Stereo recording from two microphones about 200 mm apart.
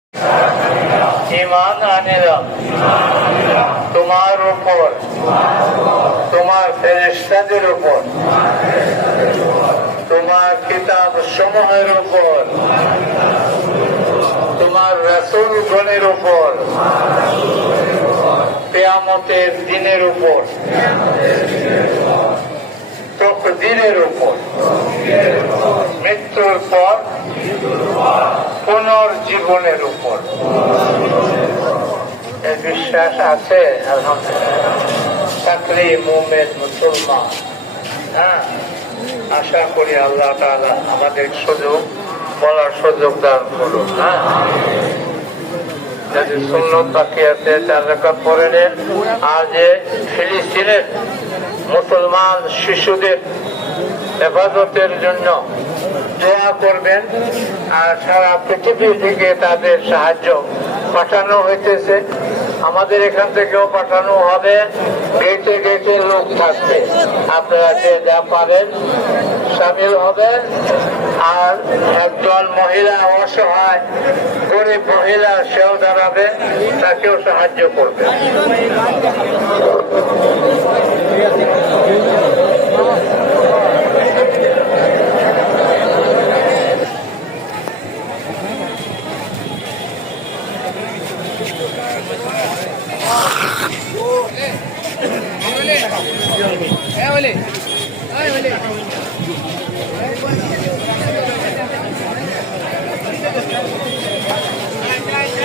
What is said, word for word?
ईमान आने दा তোমার উপর তোমার ফেরেশতাদের উপর তোমার কিতাব সমূহের উপর তোমার রাসূলগণের উপর কিয়ামতের দিনের উপর তকদীরের উপর মৃত্যুর পর পুনর্জীবনের উপর এই বিশ্বাস আছে। আলহামদুলিল্লাহ থাকলে মুমিন মুসলমান। হ্যাঁ, আশা করি আল্লাহ তাআলা আমাদের সুযোগ বলার সুযোগ দান করুন। হ্যাঁ, যদি সুন্নত বাকি আছে চার রাকাত পড়ে নেন। আর যে ফিলিস্তিনের মুসলমান শিশুদের হেফাজতের জন্য দোয়া করবেন। আর সারা পৃথিবী থেকে তাদের সাহায্য পাঠানো হইতেছে, আমাদের এখান থেকেও পাঠানো হবে। গেটে গেটে লোক থাকবে, আপনারা যে যা পারেন সামিল হবেন। আর একজন মহিলা অসহায় গরিব মহিলা সেও দাঁড়াবে, তাকেও সাহায্য করবে।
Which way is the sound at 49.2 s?
15° left (ahead or behind).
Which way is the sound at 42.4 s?
5° right (ahead or behind).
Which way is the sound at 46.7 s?
10° right (ahead or behind).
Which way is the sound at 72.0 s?
35° right (ahead or behind).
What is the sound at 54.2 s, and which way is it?
A man's voice, 5° right (ahead or behind).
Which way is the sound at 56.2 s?
45° right (ahead or behind).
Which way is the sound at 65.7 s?
30° left (ahead or behind).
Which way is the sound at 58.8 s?
10° right (ahead or behind).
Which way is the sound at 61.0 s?
15° left (ahead or behind).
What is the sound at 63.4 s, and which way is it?
Speech, 10° left (ahead or behind).